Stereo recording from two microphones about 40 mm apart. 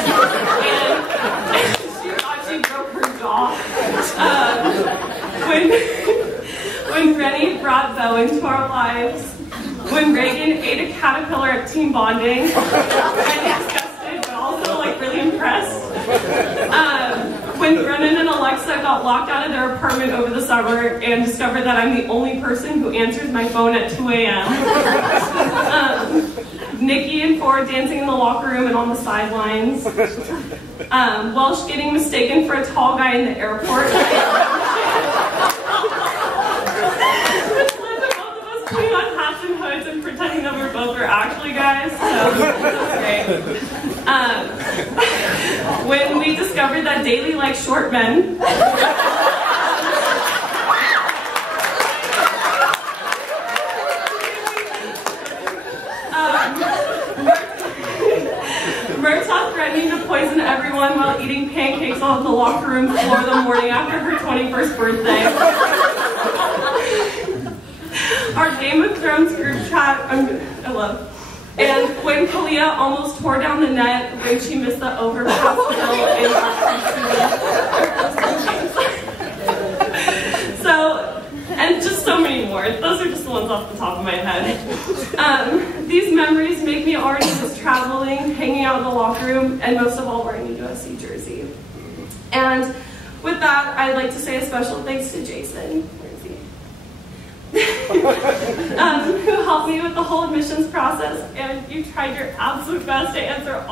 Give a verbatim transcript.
And she thought she broke her jaw. Uh, when, when Rennie brought Beau into our lives, when Reagan ate a caterpillar at team bonding, and disgusted, but also like really impressed. Um, when Brennan and Alexa got locked out of their apartment over the summer and discovered that I'm the only person who answers my phone at two A M Um, Nikki and Ford dancing in the locker room and on the sidelines. Um, Welsh getting mistaken for a tall guy in the airport. Which led to both of us putting on hats and hoods and pretending that we're both are actually guys. So that was great. Um, when we discovered that Daly likes short men. Murtaugh threatening to poison everyone while eating pancakes on the locker room floor the morning after her twenty-first birthday. Our Game of Thrones group chat, I'm, I love. And when Kalia almost tore down the net when she missed the overpass kill in our So, and just so many more. Those are just the ones off the top of my head. Um, these memories make me already miss traveling, hanging out in the locker room, and most of all wearing a U S C jersey. And with that, I'd like to say a special thanks to Jason. um, who helped me with the whole admissions process, and you tried your absolute best to answer all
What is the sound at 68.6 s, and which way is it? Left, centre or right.
A woman's voice, centre.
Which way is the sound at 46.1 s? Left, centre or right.
Centre.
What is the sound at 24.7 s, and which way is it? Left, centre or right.
Speech, right.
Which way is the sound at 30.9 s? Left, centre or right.
Centre.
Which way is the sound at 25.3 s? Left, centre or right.
Right.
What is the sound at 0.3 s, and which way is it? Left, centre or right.
Chatter, left.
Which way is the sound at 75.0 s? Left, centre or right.
Centre.